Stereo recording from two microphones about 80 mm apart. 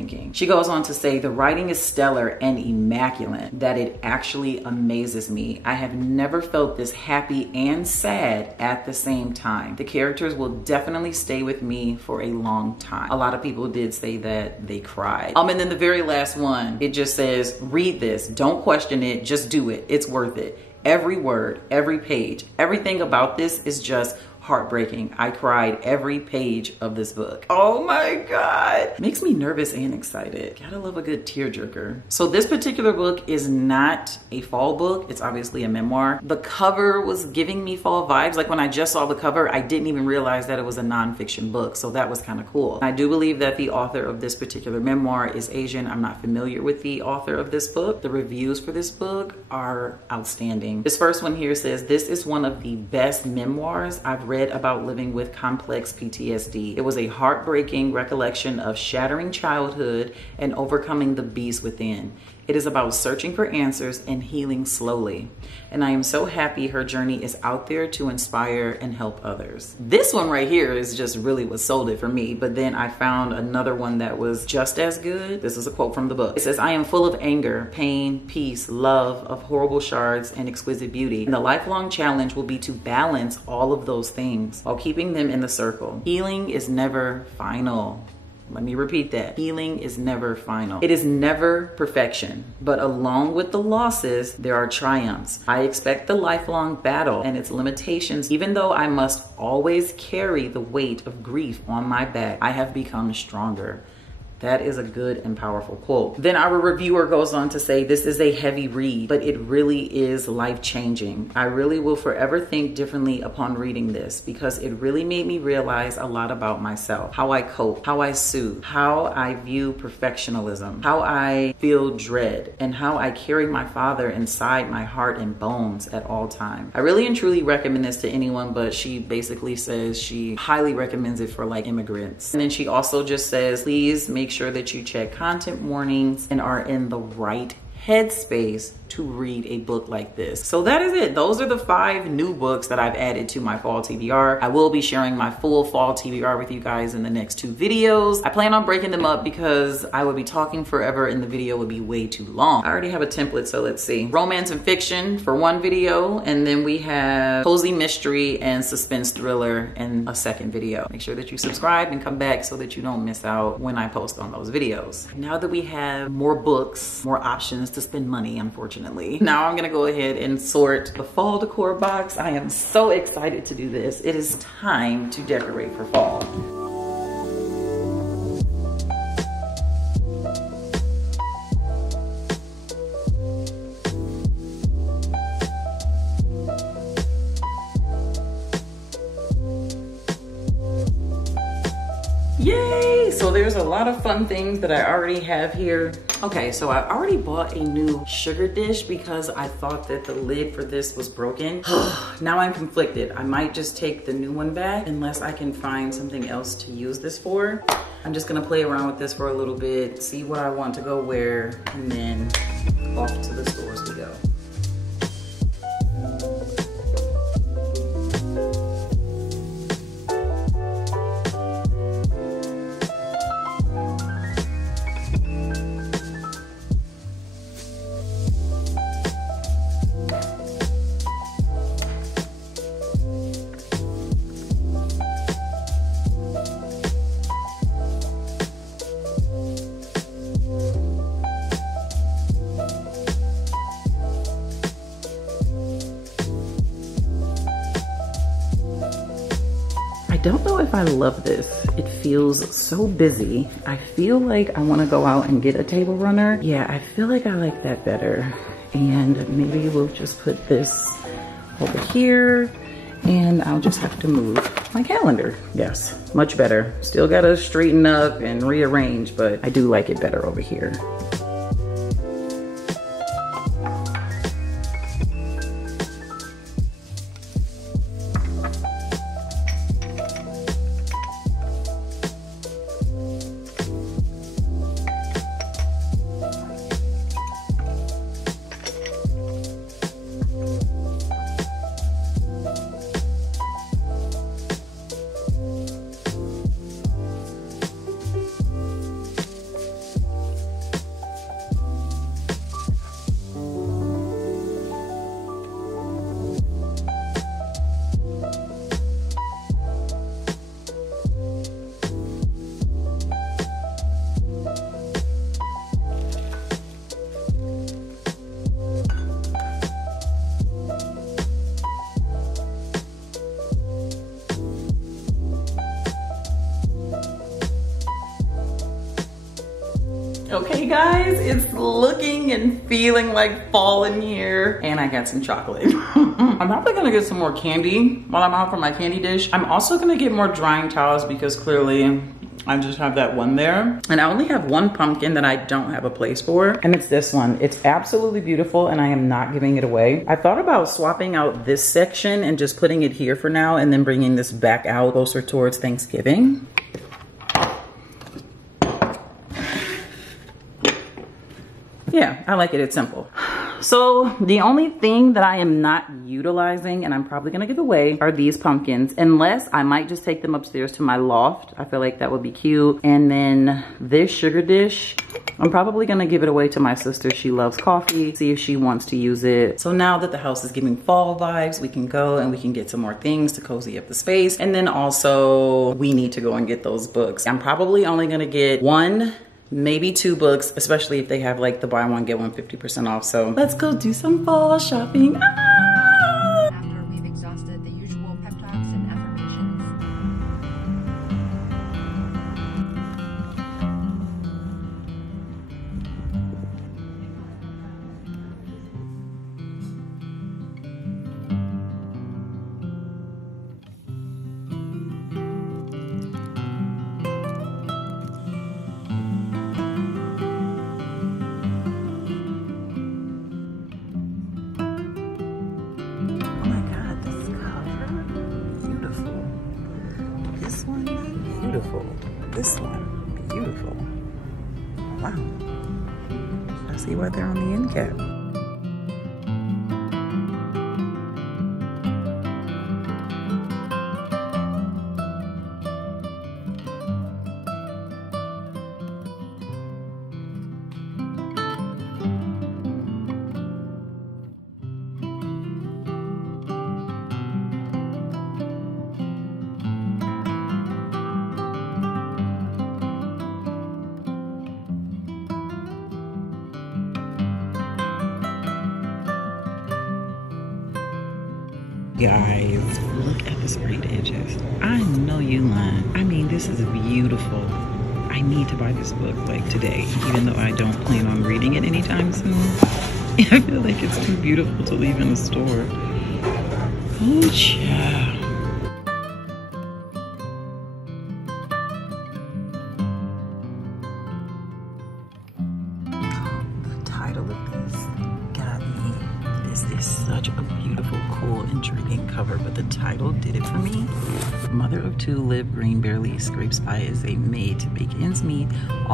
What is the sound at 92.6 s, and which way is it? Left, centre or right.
Speech, centre.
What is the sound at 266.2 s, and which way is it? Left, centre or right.
Speech, centre.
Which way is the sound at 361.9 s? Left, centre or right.
Left.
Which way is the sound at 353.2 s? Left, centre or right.
Centre.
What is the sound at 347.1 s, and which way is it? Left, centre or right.
Speech, left.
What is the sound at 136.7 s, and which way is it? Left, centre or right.
Speech, centre.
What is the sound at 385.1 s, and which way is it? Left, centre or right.
Speech, centre.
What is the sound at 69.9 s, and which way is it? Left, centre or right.
Speech, centre.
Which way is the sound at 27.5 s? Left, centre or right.
Centre.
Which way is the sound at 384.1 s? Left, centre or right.
Centre.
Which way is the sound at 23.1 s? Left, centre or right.
Centre.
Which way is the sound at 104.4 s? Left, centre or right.
Centre.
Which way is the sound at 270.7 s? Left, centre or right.
Centre.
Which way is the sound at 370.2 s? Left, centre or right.
Left.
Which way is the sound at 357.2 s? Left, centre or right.
Left.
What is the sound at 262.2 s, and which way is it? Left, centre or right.
Speech, left.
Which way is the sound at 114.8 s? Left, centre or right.
Centre.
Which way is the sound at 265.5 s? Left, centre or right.
Centre.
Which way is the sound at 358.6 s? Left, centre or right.
Centre.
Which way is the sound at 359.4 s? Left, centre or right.
Centre.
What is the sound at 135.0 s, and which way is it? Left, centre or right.
Speech, centre.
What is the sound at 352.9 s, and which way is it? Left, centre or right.
Speech, left.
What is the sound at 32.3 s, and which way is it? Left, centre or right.
Speech, centre.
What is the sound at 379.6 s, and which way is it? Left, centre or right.
Speech, centre.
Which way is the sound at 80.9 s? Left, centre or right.
Centre.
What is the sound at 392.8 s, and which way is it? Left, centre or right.
Speech, centre.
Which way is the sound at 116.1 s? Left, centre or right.
Centre.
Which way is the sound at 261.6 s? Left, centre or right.
Left.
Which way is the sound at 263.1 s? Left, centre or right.
Centre.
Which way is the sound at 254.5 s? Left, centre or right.
Left.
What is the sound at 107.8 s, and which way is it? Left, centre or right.
Speech, centre.